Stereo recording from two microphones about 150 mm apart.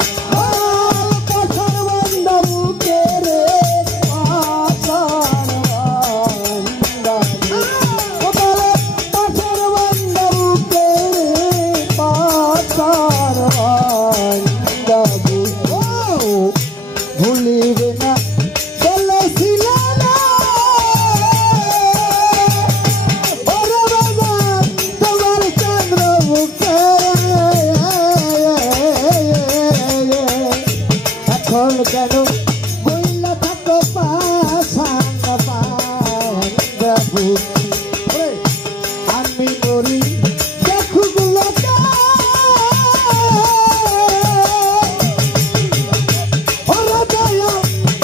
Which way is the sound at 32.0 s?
25° left (ahead or behind).